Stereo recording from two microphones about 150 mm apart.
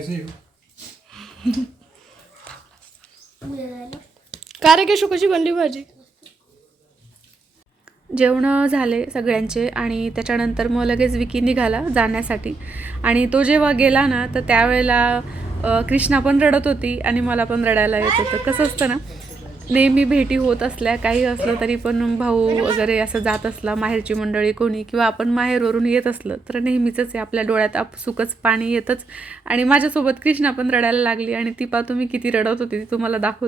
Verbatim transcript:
का रे केशू कशी बनली भाजी? जेवण झाले सगळ्यांचे आणि त्याच्यानंतर मग लगेच विकी निघाला जाण्यासाठी. आणि तो जेव्हा गेला ना तर त्यावेळेला कृष्णा पण रडत होती आणि मला पण रडायला येत होतं. कसं असतं ना, नेहमी भेटी होत असल्या काही असलं तरी पण भाऊ वगैरे असं जात असला, माहेरची मंडळी कोणी किंवा आपण माहेरवरून येत असलं तर नेहमीच आहे आपल्या डोळ्यात आपसुकच पाणी येतच. आणि माझ्यासोबत कृष्णा पण रडायला लागली आणि ती पा तुम्ही किती रडत होती ती तुम्हाला दाखवते.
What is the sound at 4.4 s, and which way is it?
Speech, centre (ahead or behind).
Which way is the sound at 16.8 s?
10° right (ahead or behind).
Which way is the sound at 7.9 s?
5° right (ahead or behind).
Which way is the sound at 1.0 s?
Centre (ahead or behind).